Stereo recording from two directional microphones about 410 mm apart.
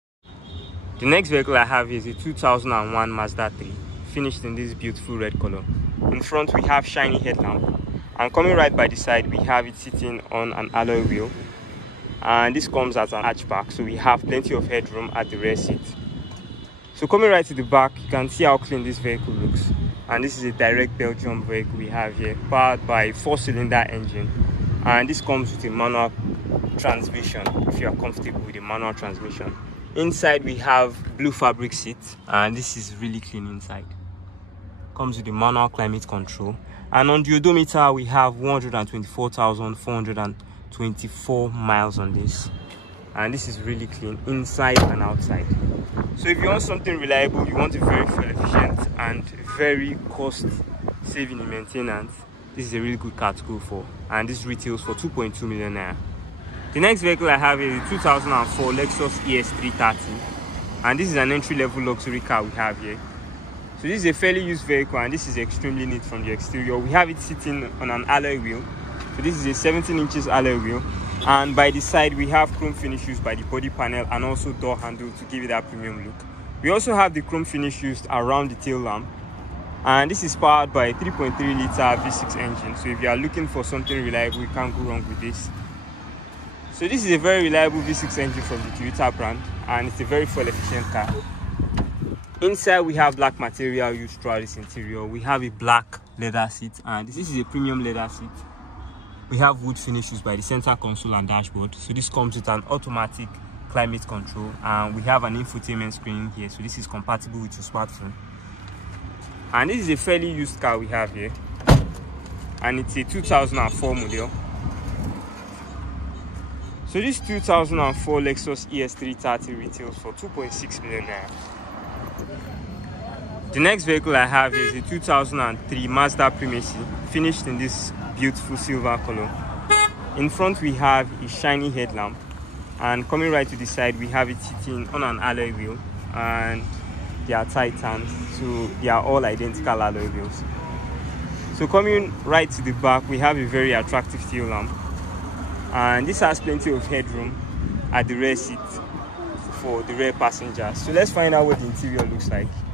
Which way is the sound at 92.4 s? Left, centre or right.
Centre.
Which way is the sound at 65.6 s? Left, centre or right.
Centre.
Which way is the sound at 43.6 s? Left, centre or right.
Centre.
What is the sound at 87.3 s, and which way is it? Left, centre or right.
Speech, centre.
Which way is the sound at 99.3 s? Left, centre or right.
Centre.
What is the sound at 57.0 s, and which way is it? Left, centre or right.
Speech, centre.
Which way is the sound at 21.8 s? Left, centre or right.
Centre.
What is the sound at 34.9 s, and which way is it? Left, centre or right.
Speech, centre.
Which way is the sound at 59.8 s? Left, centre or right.
Centre.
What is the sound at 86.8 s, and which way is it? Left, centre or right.
Speech, centre.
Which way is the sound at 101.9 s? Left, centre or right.
Centre.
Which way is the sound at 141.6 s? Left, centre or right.
Centre.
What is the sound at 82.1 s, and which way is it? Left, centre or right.
Speech, centre.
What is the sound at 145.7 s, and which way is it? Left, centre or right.
Speech, centre.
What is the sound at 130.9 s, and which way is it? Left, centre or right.
Speech, centre.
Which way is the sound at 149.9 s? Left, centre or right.
Centre.